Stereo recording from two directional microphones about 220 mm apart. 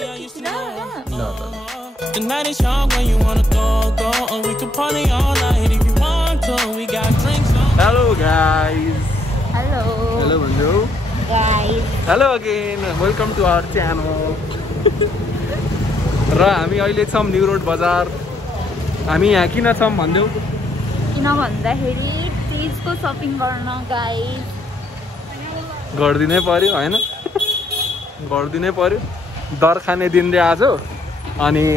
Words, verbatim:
No, no. The night is young when you wanna go, go. And we can party all night if you want to. We got drinks on. Hello guys. Hello. Hello Bandu. Guys. Hello again. Welcome to our channel. र हामी अहिले छौं new road बजार. हामी यहाँ किन छौं भन्दियौ? किन भन्दाखेरि तीजको शपिङ गर्न गाइस. गर्दिनै पर्यो हैन? गर्दिनै पर्यो. दर खाने दिन रे आज अनि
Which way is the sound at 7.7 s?
Centre (ahead or behind).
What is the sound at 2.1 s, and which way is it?
Music, centre (ahead or behind).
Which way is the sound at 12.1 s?
5° right (ahead or behind).